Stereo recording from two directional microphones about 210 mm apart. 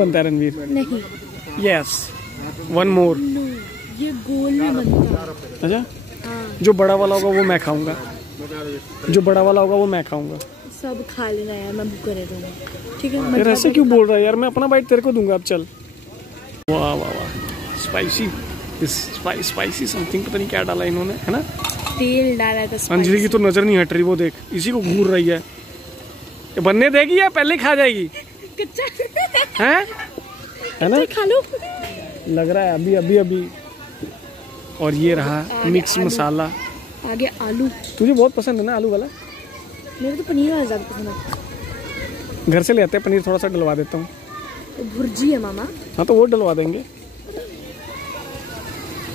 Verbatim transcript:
बनता है रणवीर? नहीं। Yes, one more. नो, ये गोल में बनता है। अच्छा, हाँ। जो बड़ा वाला होगा वो मैं खाऊंगा, जो बड़ा वाला होगा वो मैं खाऊंगा। सब खा लेना यार, मैं भूखा रह दूंगा, ठीक है? यार ऐसे क्यों बोल रहा है यार, मैं अपना बाइट तेरे को दूंगा। अब चल। वाह वाह वाह, स्पाइसी, स्पाइसी स्पाइसी समथिंग, पता नहीं क्या डाला इन्होंने, है ना? तेल डाला था। अंजलि की तो नजर नहीं हट रही, वो देख इसी को घूर रही है। बनने देगी या पहले खा जाएगी? कच्चा है, है ना? खा लो, लग रहा है अभी अभी अभी। और ये रहा मिक्स मसाला। आगे आलू। तुझे बहुत पसंद है ना आलू वाला? मेरे तो पनीर वाला ज़्यादा पसंद है। घर से ले आते हैं पनीर, थोड़ा सा डलवा देता हूँ। तो भुर्जी है मामा। हाँ तो वो डलवा देंगे।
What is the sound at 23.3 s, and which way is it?
Speech, centre (ahead or behind).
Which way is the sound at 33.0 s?
40° left (ahead or behind).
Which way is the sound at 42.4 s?
40° left (ahead or behind).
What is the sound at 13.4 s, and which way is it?
Speech, 40° left (ahead or behind).